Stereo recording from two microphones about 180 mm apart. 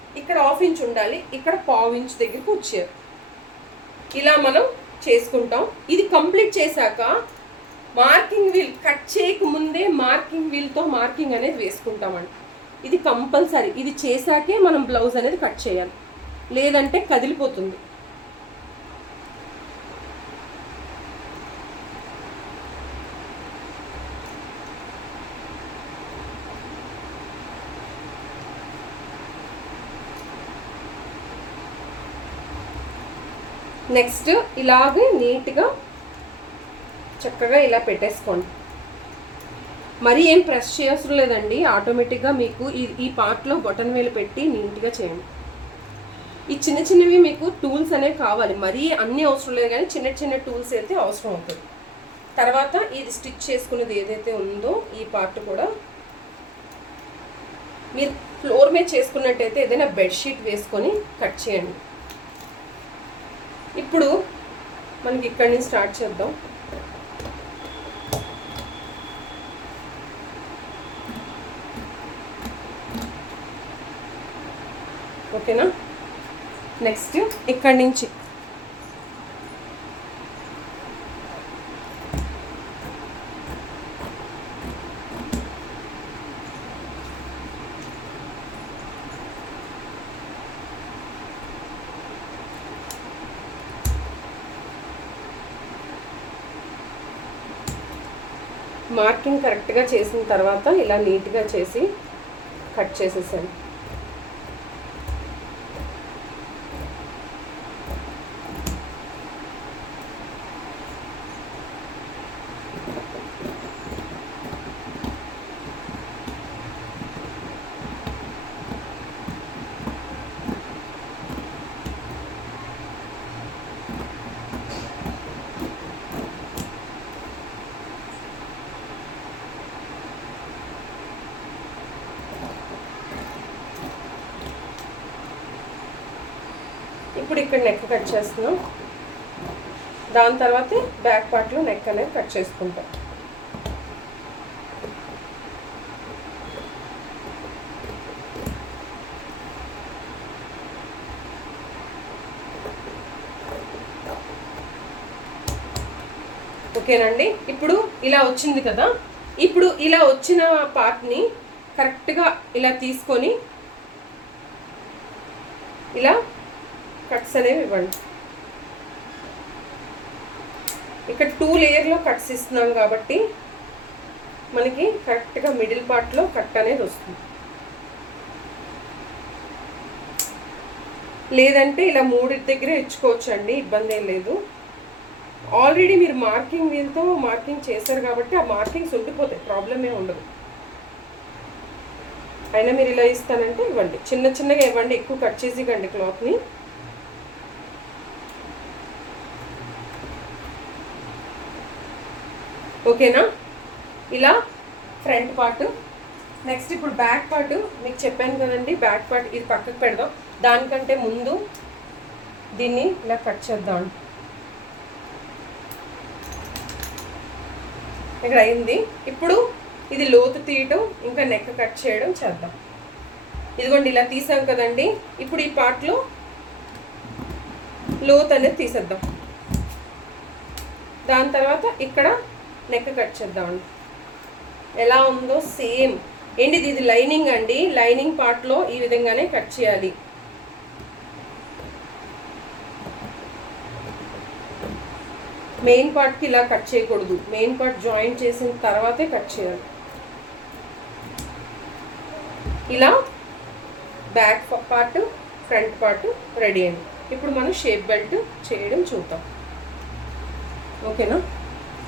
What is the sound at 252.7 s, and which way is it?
A woman's voice, 40° right (ahead or behind).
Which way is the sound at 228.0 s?
40° right (ahead or behind).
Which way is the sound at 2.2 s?
30° right (ahead or behind).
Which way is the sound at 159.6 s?
35° right (ahead or behind).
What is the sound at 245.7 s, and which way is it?
A woman's voice, 35° right (ahead or behind).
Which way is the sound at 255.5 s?
45° right (ahead or behind).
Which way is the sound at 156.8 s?
40° right (ahead or behind).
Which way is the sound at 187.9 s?
40° right (ahead or behind).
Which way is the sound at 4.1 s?
40° right (ahead or behind).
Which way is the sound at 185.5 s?
40° right (ahead or behind).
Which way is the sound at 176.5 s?
40° right (ahead or behind).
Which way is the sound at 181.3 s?
40° right (ahead or behind).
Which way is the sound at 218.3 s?
40° right (ahead or behind).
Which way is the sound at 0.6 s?
35° right (ahead or behind).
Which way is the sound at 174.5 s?
40° right (ahead or behind).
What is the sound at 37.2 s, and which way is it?
A woman's voice, 35° right (ahead or behind).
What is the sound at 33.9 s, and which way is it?
A woman's voice, 30° right (ahead or behind).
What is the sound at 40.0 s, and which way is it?
A woman's voice, 30° right (ahead or behind).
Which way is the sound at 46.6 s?
30° right (ahead or behind).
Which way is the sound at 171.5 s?
40° right (ahead or behind).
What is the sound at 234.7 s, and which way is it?
A woman's voice, 35° right (ahead or behind).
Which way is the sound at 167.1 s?
40° right (ahead or behind).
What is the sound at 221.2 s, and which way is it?
A woman's voice, 40° right (ahead or behind).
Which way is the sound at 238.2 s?
35° right (ahead or behind).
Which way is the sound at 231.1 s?
40° right (ahead or behind).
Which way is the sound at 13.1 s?
30° right (ahead or behind).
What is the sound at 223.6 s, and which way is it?
A woman's voice, 40° right (ahead or behind).